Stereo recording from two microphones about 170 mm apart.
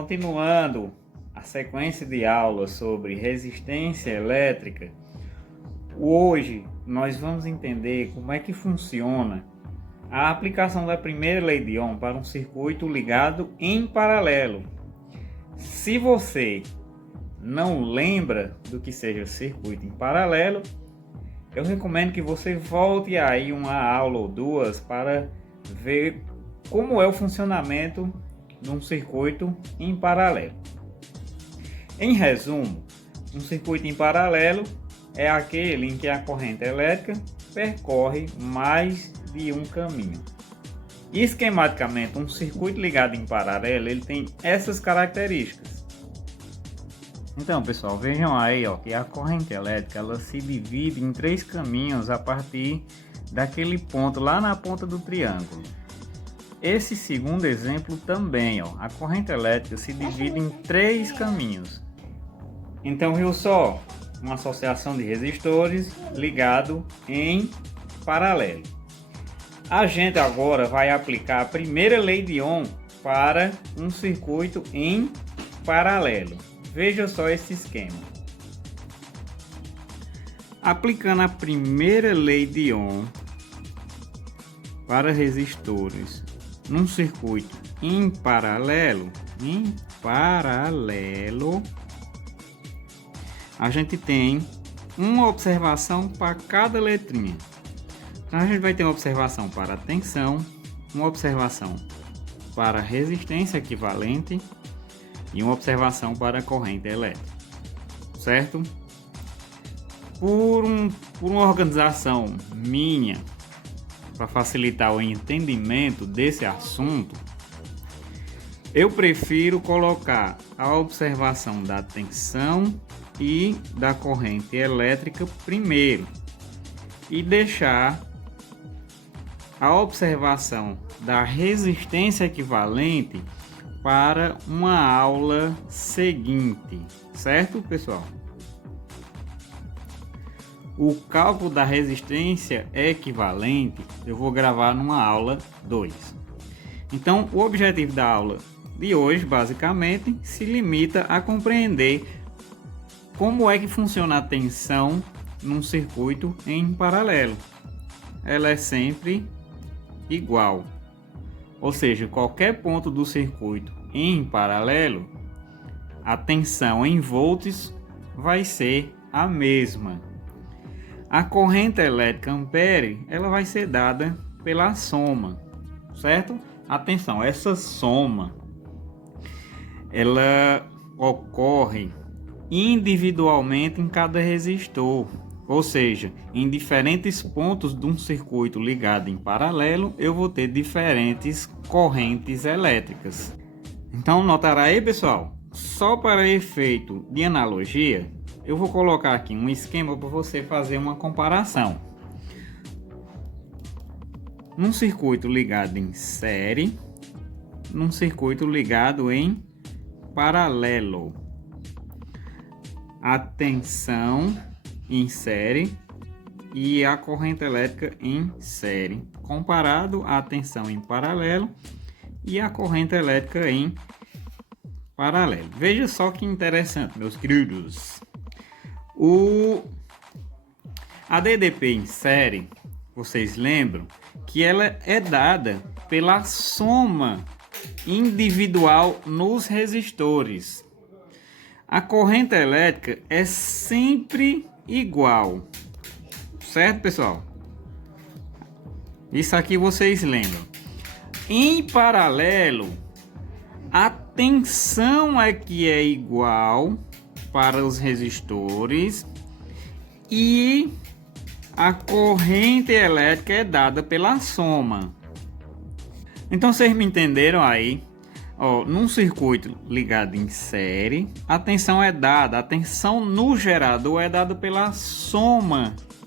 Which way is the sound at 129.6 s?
55° right (ahead or behind).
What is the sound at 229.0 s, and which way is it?
Speech, 75° right (ahead or behind).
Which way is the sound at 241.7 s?
60° right (ahead or behind).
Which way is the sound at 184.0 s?
50° right (ahead or behind).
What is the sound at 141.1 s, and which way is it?
Speech, 50° right (ahead or behind).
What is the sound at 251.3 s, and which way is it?
Speech, 50° right (ahead or behind).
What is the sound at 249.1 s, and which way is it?
Speech, 60° right (ahead or behind).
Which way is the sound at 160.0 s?
55° right (ahead or behind).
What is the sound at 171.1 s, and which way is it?
Speech, 55° right (ahead or behind).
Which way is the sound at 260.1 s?
65° right (ahead or behind).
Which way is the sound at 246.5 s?
65° right (ahead or behind).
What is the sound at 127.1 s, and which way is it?
Speech, 55° right (ahead or behind).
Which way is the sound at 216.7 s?
60° right (ahead or behind).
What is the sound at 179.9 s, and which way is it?
Speech, 50° right (ahead or behind).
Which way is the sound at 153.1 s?
50° right (ahead or behind).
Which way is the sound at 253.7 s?
55° right (ahead or behind).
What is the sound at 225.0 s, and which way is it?
Speech, 55° right (ahead or behind).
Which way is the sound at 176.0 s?
35° right (ahead or behind).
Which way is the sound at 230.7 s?
50° right (ahead or behind).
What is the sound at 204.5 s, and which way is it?
Speech, 65° right (ahead or behind).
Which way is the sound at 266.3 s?
55° right (ahead or behind).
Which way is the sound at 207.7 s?
55° right (ahead or behind).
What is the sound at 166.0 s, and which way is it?
Speech, 50° right (ahead or behind).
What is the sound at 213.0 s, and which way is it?
Speech, 60° right (ahead or behind).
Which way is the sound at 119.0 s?
50° right (ahead or behind).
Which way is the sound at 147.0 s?
55° right (ahead or behind).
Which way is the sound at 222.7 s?
55° right (ahead or behind).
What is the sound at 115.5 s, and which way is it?
Speech, 45° right (ahead or behind).